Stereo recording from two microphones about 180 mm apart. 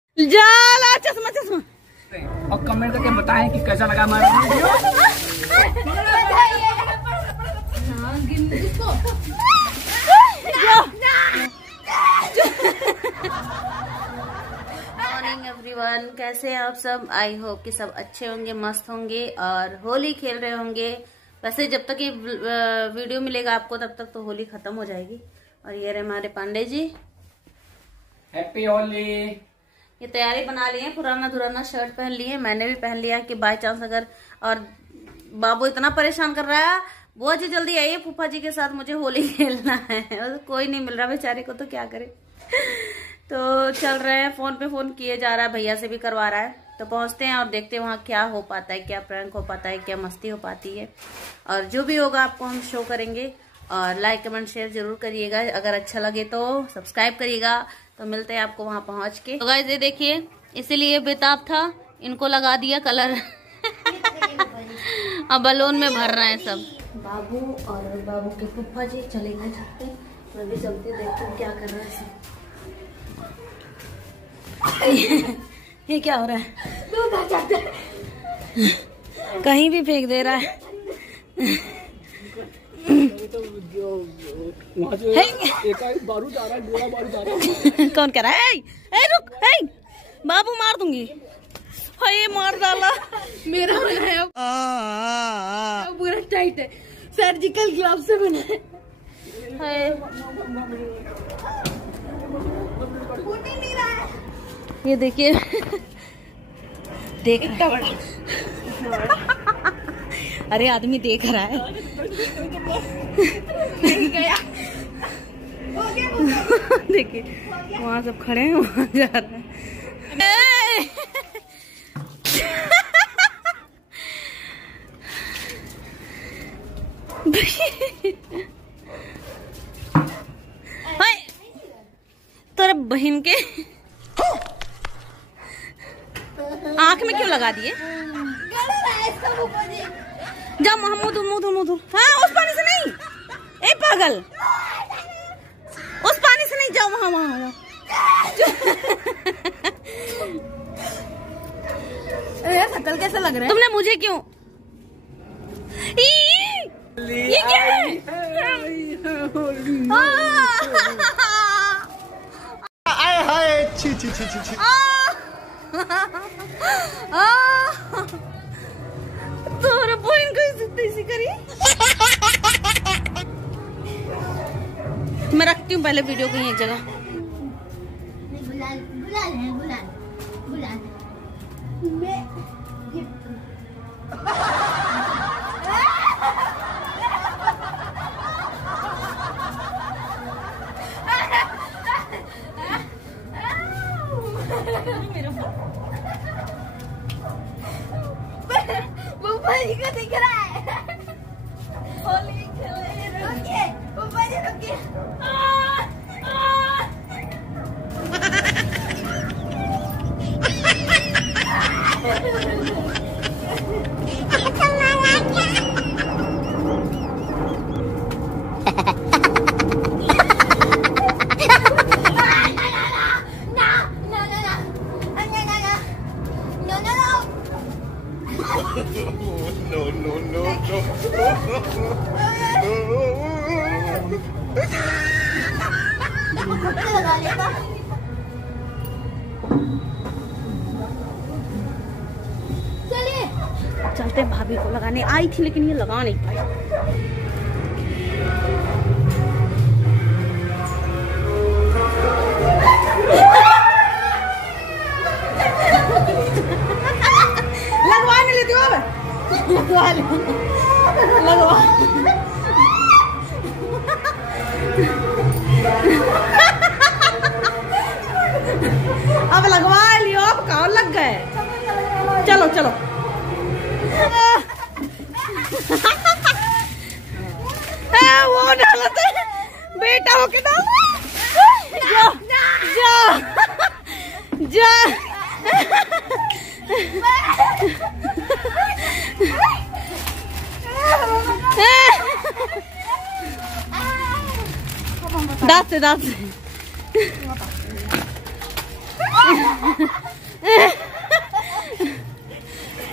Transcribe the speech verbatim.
जाला चश्मा चश्मा और कमेंट करके बताएं कि कैसा लगा हमारा वीडियो। मॉर्निंग एवरीवन, कैसे हैं आप सब? आई होप कि सब अच्छे होंगे, मस्त होंगे और होली खेल रहे होंगे। वैसे जब तक ये वीडियो मिलेगा आपको तब तक तो होली खत्म हो जाएगी। और ये रहे हमारे पांडे जी, हैप्पी होली। ये तैयारी बना ली है, पुराना दुराना शर्ट पहन लिए, मैंने भी पहन लिया कि बाय चांस अगर। और बाबू इतना परेशान कर रहा है, वो जी जल्दी आइए फूफा जी के साथ, मुझे होली खेलना है। कोई नहीं मिल रहा बेचारे को, तो क्या करे। तो चल रहे हैं, फोन पे फोन किए जा रहा है, भैया से भी करवा रहा है। तो पहुंचते हैं और देखते हैं वहाँ क्या हो पाता है, क्या प्रैंक हो पाता है, क्या मस्ती हो पाती है। और जो भी होगा आपको हम शो करेंगे। और लाइक कमेंट शेयर जरूर करिएगा, अगर अच्छा लगे तो सब्सक्राइब करिएगा। तो मिलते हैं आपको वहाँ पहुँच के। तो गाइस ये देखिए, इसीलिए बेताब था, इनको लगा दिया कलर। अब बलून में भर रहे हैं सब। बाबू और बाबू के फूफा जी चले गए छत पे, मैं भी चलती देखती हूँ क्या कर रहा है सब। ये क्या हो रहा है? कहीं भी फेंक दे रहा है। वहाँ से एक बारूद आ रहा है, गोला बारूद आ रहा है। कौन कह रहा है? ए रुक, ए बाबू मार दूंगी। हाय मार डाला मेरा बनाया पूरा टाइट है, सर्जिकल ग्लव से बना है। ये देखिए, देख इतना बड़ा, इतना बड़ा। अरे आदमी देख रहा है। देखिए वहाँ सब खड़े हैं, वहाँ जा रहा है। तेरे बहन के आँख में क्यों लगा दिए? जा मुँह धो, मुँह धो, मुँह धो। हाँ उस पानी से नहीं, ए पागल, उस पानी से नहीं, जाओ वहाँ वहाँ। शकल कैसे लग रहा है? तुमने मुझे क्यों ये क्या है? आए हाय छी छी छी छी। तोरा बहन कैसे तैसी करी? मैं रखती हूँ पहले वीडियो को एक जगह। बुला बुला बुला बुला मैं बुब्बाजी को दिख रहा है। होली खेले रुकिए बुब्बाजी रुकिए। No, no, no, चलिए चलते भाभी को लगाने आई थी लेकिन ये लगा नहीं पाई। लगवाने लेती हूँ लगवा ले लगवा अब लगवा लियो। अब कहाँ लग गए? चलो चलो वो डालते बेटा हो के डाल जा जा जा। दाते दाते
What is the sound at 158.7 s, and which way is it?
Speech, 20° left (ahead or behind).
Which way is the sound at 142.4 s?
5° left (ahead or behind).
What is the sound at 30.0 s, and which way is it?
A woman's voice, 5° right (ahead or behind).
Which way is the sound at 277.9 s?
5° left (ahead or behind).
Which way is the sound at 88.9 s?
25° right (ahead or behind).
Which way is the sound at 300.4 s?
10° right (ahead or behind).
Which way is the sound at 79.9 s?
5° right (ahead or behind).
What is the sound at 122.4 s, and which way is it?
Snicker, 5° right (ahead or behind).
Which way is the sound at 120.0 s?
5° right (ahead or behind).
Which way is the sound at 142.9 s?
Centre (ahead or behind).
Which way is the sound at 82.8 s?
20° right (ahead or behind).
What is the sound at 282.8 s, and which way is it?
Snicker, 5° right (ahead or behind).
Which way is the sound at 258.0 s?
5° left (ahead or behind).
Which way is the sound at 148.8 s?
10° right (ahead or behind).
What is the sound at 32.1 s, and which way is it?
A woman's voice, 10° left (ahead or behind).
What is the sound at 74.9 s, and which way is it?
A woman's voice, 5° right (ahead or behind).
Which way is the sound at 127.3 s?
5° left (ahead or behind).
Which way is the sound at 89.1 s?
10° right (ahead or behind).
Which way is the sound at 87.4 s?
20° right (ahead or behind).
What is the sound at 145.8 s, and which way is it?
Music, centre (ahead or behind).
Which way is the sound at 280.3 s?
15° right (ahead or behind).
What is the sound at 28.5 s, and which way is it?
A woman's voice, 20° left (ahead or behind).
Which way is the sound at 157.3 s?
10° right (ahead or behind).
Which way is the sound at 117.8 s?
10° left (ahead or behind).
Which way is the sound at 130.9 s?
Centre (ahead or behind).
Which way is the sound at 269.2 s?
15° left (ahead or behind).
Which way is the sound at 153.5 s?
5° left (ahead or behind).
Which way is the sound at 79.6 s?
15° left (ahead or behind).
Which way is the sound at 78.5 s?
35° right (ahead or behind).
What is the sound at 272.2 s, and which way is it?
A woman's voice, 5° left (ahead or behind).